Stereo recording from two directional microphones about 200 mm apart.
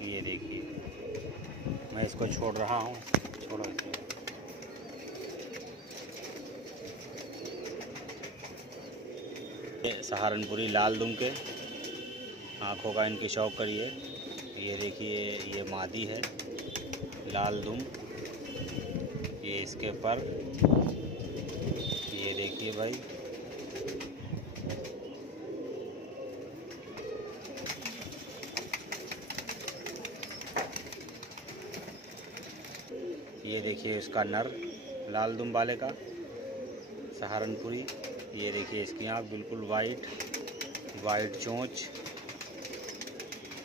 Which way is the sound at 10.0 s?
25° right (ahead or behind).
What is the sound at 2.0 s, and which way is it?
Speech, 40° right (ahead or behind).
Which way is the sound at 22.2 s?
30° right (ahead or behind).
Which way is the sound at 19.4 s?
30° right (ahead or behind).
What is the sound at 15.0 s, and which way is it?
Mantra, 25° left (ahead or behind).